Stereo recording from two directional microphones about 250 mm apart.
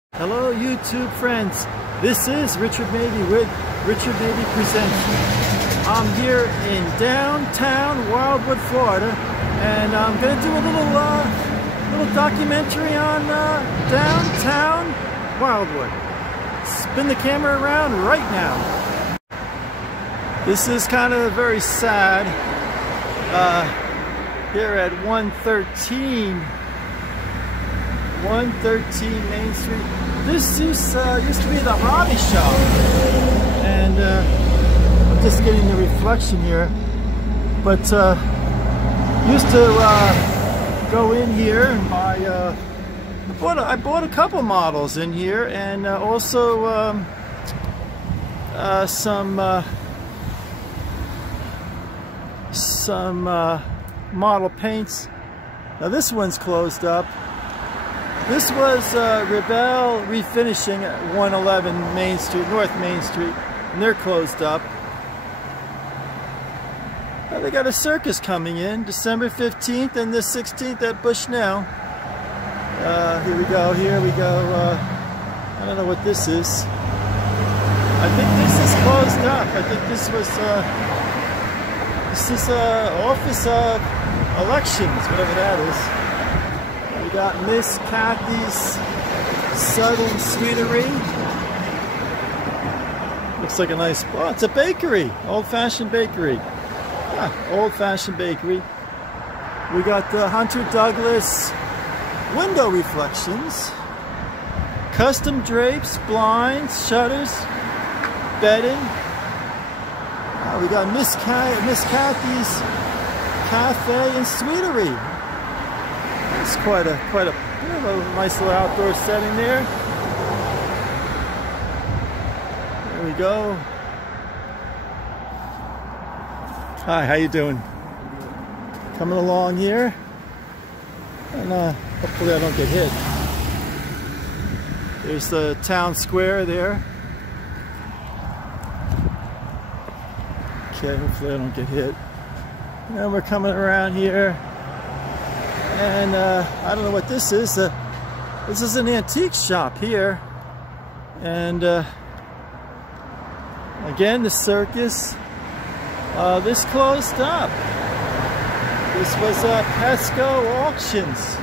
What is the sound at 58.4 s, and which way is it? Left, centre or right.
Speech, centre.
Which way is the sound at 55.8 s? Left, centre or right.
Centre.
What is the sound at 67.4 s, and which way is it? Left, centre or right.
Speech, centre.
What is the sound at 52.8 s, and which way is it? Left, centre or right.
Speech, centre.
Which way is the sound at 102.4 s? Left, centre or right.
Centre.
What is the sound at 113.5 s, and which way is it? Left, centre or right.
Speech, centre.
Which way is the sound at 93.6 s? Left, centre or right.
Centre.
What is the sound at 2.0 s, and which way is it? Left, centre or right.
Speech, centre.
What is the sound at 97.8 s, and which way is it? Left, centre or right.
Speech, centre.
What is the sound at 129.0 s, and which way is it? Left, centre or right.
Speech, centre.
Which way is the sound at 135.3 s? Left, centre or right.
Centre.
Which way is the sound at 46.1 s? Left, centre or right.
Centre.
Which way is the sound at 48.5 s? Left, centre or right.
Centre.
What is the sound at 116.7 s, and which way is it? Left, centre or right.
Speech, centre.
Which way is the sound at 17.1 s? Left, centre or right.
Centre.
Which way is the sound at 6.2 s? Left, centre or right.
Centre.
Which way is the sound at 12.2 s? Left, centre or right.
Centre.